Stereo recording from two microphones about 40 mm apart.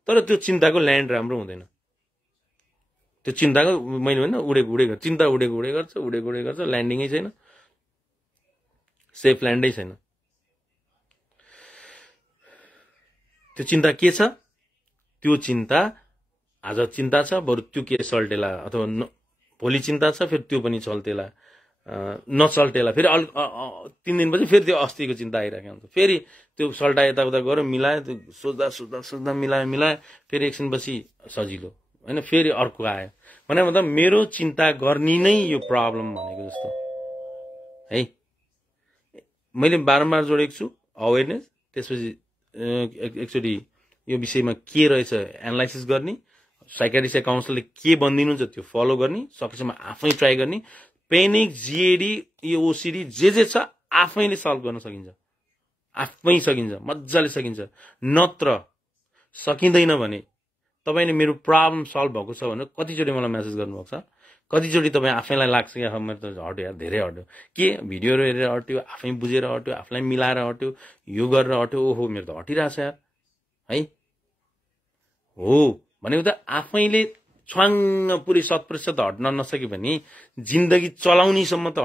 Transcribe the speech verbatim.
तर त्यो चिन्ताको ल्यान्ड राम्रो हुँदैन। त्यो चिन्ताको मैले होइन उडेको उडेको चिन्ता उडेको उडे गर्छ उडेको उडे गर्छ ल्यान्डिङै छैन, सेफ ल्यान्डै छैन। त्यो चिन्ता के छ? त्यो चिन्ता आज चिन्ता छ, बरु त्यो के सल्टेला, अथवा भोलि चिन्ता छ फेरि त्यो पनि चल्टेला, नचल्टेला, फेरि अल तिन दिनपछि फेरि त्यो अस्तिको चिन्ता आइरहेको हुन्छ, फेरि त्यो सल्टा यताउता गऱ्यो मिलायो, त्यो सोच्दा सोच्दा सोच्दा मिलायो मिलायो फेरि एकछिनपछि सजिलो होइन, फेरि अर्को आयो भने मतलब मेरो चिन्ता गर्ने नै यो प्रब्लम भनेको जस्तो है। मैले बारम्बार जोडेको छु अवेरनेस, त्यसपछि एकचोटि यो विषयमा के रहेछ एनालाइसिस गर्ने, साइकेट्रिस्ट या काउन्सिलरले के भनिदिनुहुन्छ त्यो फलो गर्ने, सकेसम्म आफै ट्राई गर्ने। पेनिक, जिएडी, यो ओसिडी जे जे छ आफैले सल्भ गर्न सकिन्छ, आफै सकिन्छ, मजाले सकिन्छ। नत्र सकिँदैन भने तपाईँले मेरो प्रब्लम सल्भ भएको छ भनेर कतिचोटि मलाई मेसेज गर्नुभएको छ, कतिचोटि तपाईँ आफैलाई लाग्छ कि मेरो त हट्यो यार, धेरै हट्यो, के भिडियोहरू हेरेर हट्यो, आफै बुझेर हट्यो, आफूलाई मिलाएर हट्यो, यो गरेर हट्यो, ओहो मेरो त हटिरहेछ यार है। हो भनेको त आफैले छ्वाङ्ग पुरै शत प्रतिशत हट्न नसके भने जिन्दगी चलाउनेसम्म त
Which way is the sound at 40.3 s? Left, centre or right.
Left.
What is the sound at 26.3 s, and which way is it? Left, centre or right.
Speech, left.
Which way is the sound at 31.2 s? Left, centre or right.
Left.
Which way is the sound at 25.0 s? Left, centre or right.
Centre.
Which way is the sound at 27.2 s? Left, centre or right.
Centre.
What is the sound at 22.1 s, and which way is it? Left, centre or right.
A man's voice, left.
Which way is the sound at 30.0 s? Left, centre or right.
Left.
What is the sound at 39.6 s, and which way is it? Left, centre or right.
Speech, centre.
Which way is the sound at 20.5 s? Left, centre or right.
Centre.